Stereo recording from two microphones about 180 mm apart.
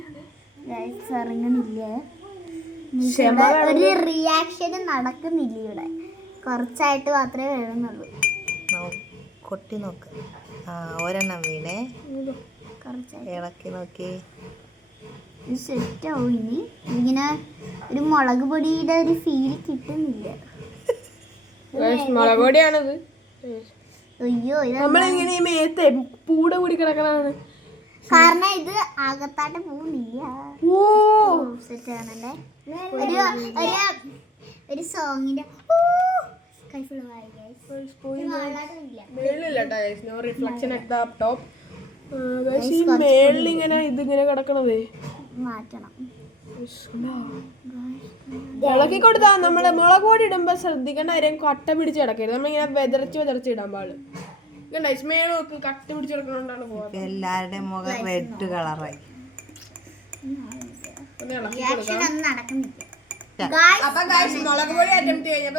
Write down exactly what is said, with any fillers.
ഇറങ്ങണില്ലേ, ഒരു റിയാക്ഷനും നടക്കുന്നില്ല ഇവിടെ. കുറച്ചായിട്ട് മാത്രമേ വീഴുന്നുള്ളൂ. കൊട്ടി നോക്ക്. ആ ഒരെണ്ണം വീണേ, ഇളക്കി നോക്കി. സെറ്റാവും ഇനി. ഇങ്ങനെ ഒരു മുളക് പൊടിയുടെ ഒരു ഫീൽ കിട്ടുന്നില്ല. മുളക് പൊടിയാണത്. അയ്യോ, നമ്മളിങ്ങനെ മേത്തെ പൂടെ കൂടി കിടക്കണതാണ്. കാരണം ഇത് അകത്താട്ട് പോകുന്നില്ല. ഓ സെറ്റ് ആണല്ലേ. ഒരു ഒരു സോങ്ങിന്റെ മേളിലിങ്ങനെ ഇതിങ്ങനെ കിടക്കണത് മാറ്റണം. ഇളക്കി കൊടുത്താ നമ്മള് മുളക് പൊടി ഇടുമ്പോ ശ്രദ്ധിക്കേണ്ട കാര്യം കട്ട പിടിച്ച് കിടക്കരുത്. നമ്മളിങ്ങനെ വെതറച്ച് വെതറച്ച് ഇടാൻ പാടില്ല. മേളൊക്കെ കട്ട പിടിച്ച് കിടക്കണോണ്ടാണ് പോകുന്നത്. എല്ലാവരുടെയും മുഖം റെഡ് കളറായി. അപ്പൊ മുളക് പൊടി അറ്റംപ്റ്റ് കഴിഞ്ഞപ്പോ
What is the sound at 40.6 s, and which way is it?
A woman's voice, 20° left (ahead or behind).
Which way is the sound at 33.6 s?
15° right (ahead or behind).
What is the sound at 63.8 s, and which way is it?
A woman's voice, 20° left (ahead or behind).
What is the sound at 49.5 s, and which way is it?
A woman's voice, 30° left (ahead or behind).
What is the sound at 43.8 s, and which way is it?
Speech, 30° left (ahead or behind).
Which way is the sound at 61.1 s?
25° left (ahead or behind).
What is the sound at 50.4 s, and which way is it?
A woman's voice, 20° left (ahead or behind).